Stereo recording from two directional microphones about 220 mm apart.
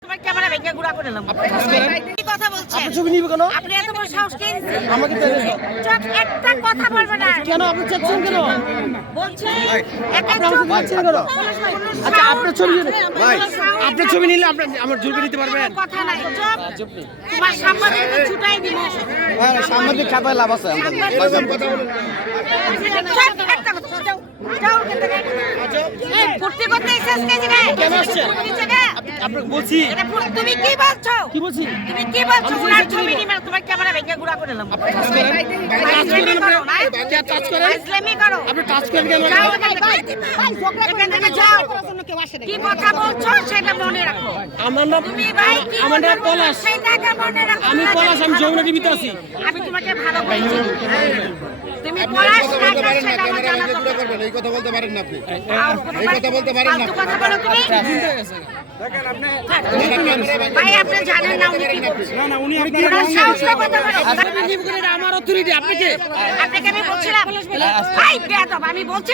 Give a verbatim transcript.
তোমার ক্যামেরা ভেঙে গুড়া করে দিলাম। কি কথা বলছেন? আপনি ছবি নিবে কেন? আপনি এত বড় সাহস কে দিছে? আমাকে তো চট একটা কথা বলবে না। কেন আপনি চাচ্ছেন কেন? বলছেন একটা ছবি চাচ্ছেন কেন? আচ্ছা আপনার ছবি ভাই আপনার ছবি নিলে আপনি আমার জুলকে দিতে পারবেন? কথা নাই চুপ। তোমার সাংবাদিককে ছুটাই দিব। হ্যাঁ সাংবাদিক খাতায় লাভ আছে। কথা বলেন। একটা কথা যাও যাও কেন এই ফুর্তি করতে এসেছ কে জায়গায়? কেন আসছে? আপনাকে বলছি তুমি কি বলছো? কি বলছি? তুমি কি বলছো? ওনার ছবি নিয়ে তোমার ক্যামেরা ভেঙে গুড়া করে দিলাম। আপনি টাচ করেন টাচ করেন আপনি কে টাচ করেন? ইসলামি করো। আপনি টাচ করেন কেন? যাও ভাই ভাই ঝগড়া করে যাও। কি কথা বলছো সেটা মনে রাখো। আমার নাম তুমি ভাই আমার নাম পলাশ। সেটাকে মনে রাখো। আমি পলাশ আমি যমুনা টিভিতে আছি। আমি তোমাকে ভালো বলছি। তুমি পলাশ না সেটা আমার জানা দরকার। এই কথা বলতে পারেন না আপনি। এই কথা বলতে পারেন না। কথা বলো তুমি। দেখেন আপনি ভাই আপনি জানেন না উনি কি বলছেন? না না উনি আপনি সাহসটা কথা বলেন। আপনি নিব করে আমার অথরিটি আপনি কে? আপনাকে আমি বলছিলাম ভাই বেয়াদব আমি বলছি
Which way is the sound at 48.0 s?
30° right (ahead or behind).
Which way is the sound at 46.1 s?
35° right (ahead or behind).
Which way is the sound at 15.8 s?
Centre (ahead or behind).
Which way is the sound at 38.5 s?
40° right (ahead or behind).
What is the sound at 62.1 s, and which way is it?
Speech, 30° left (ahead or behind).